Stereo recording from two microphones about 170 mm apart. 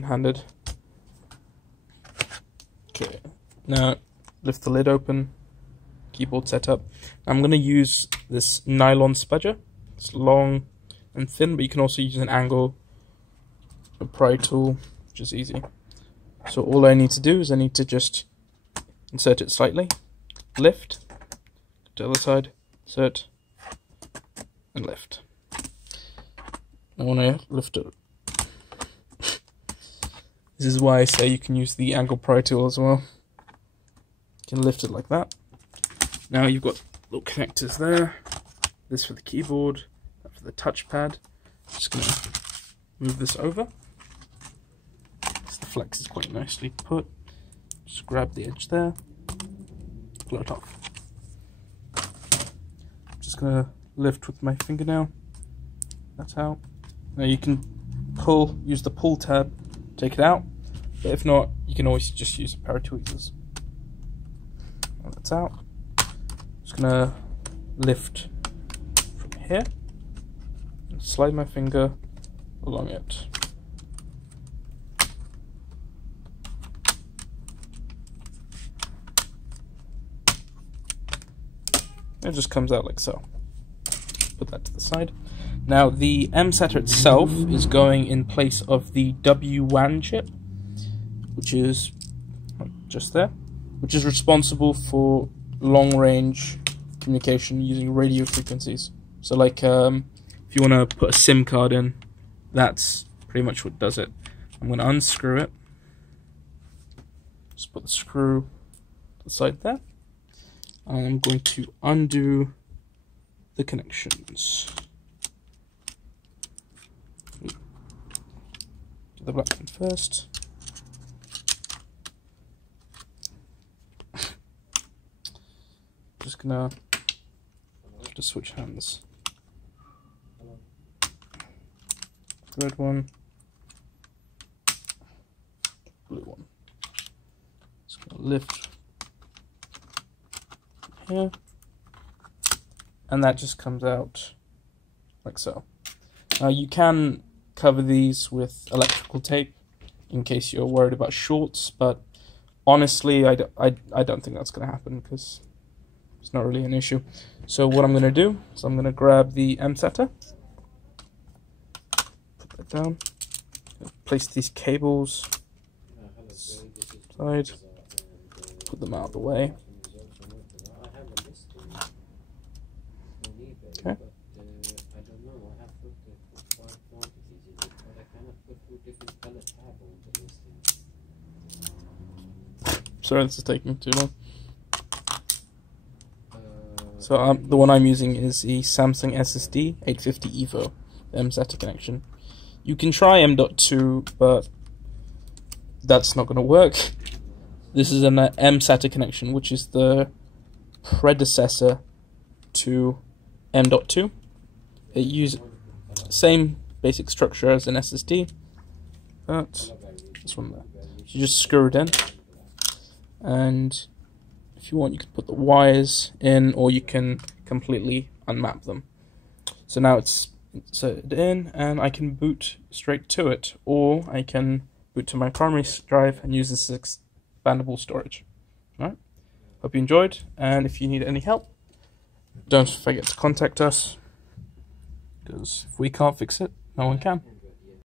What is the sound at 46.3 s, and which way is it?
Speech, 10° left (ahead or behind).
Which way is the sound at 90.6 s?
25° left (ahead or behind).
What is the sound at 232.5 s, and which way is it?
Speech, 30° left (ahead or behind).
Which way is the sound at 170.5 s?
5° left (ahead or behind).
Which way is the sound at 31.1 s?
15° left (ahead or behind).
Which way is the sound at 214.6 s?
25° left (ahead or behind).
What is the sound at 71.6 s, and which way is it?
Speech, 10° left (ahead or behind).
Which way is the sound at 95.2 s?
25° left (ahead or behind).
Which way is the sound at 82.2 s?
15° left (ahead or behind).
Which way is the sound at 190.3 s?
25° left (ahead or behind).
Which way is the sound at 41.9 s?
15° right (ahead or behind).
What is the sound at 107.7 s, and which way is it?
Speech, 10° left (ahead or behind).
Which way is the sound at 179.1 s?
15° left (ahead or behind).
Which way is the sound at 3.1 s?
35° left (ahead or behind).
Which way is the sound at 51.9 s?
30° right (ahead or behind).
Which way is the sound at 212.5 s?
20° left (ahead or behind).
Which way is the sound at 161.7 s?
15° left (ahead or behind).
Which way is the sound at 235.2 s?
10° left (ahead or behind).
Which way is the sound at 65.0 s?
15° left (ahead or behind).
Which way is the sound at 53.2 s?
15° left (ahead or behind).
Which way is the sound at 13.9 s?
20° left (ahead or behind).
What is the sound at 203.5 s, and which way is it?
Speech, 35° left (ahead or behind).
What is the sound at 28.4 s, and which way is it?
Computer keyboard, 25° left (ahead or behind).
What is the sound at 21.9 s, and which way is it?
Speech, 5° left (ahead or behind).